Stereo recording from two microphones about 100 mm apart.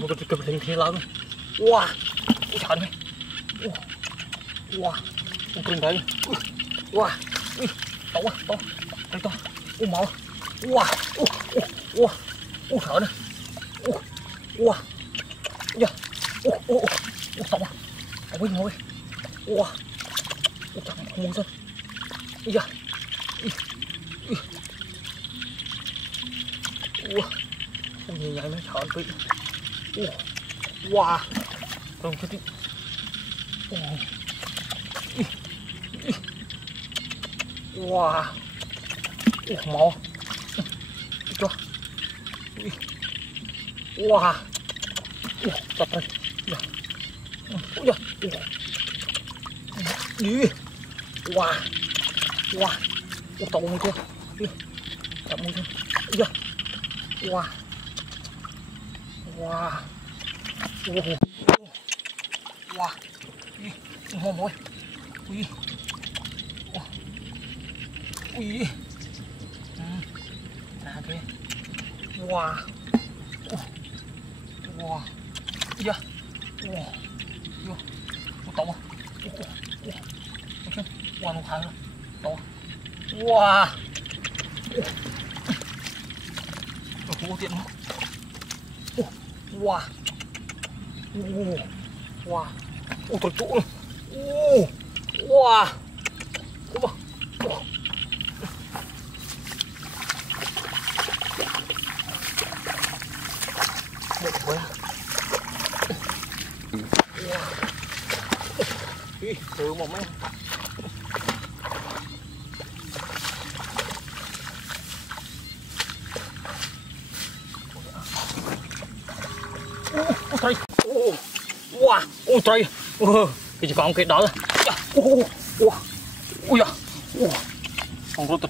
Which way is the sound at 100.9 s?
10° right (ahead or behind).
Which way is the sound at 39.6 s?
10° left (ahead or behind).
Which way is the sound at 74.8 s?
5° right (ahead or behind).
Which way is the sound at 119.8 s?
10° right (ahead or behind).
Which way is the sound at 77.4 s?
20° right (ahead or behind).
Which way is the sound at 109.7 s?
10° left (ahead or behind).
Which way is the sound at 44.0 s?
5° left (ahead or behind).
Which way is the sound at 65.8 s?
5° right (ahead or behind).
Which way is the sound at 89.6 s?
Centre (ahead or behind).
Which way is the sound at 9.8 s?
10° left (ahead or behind).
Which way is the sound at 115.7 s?
5° right (ahead or behind).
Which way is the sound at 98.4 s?
15° right (ahead or behind).